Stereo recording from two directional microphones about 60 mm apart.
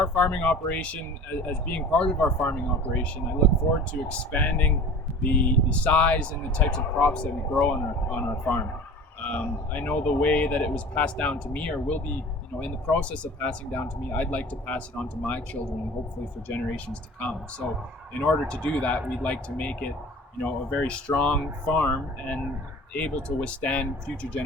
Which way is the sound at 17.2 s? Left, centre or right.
Left.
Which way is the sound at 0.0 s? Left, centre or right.
Left.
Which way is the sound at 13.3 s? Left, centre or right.
Left.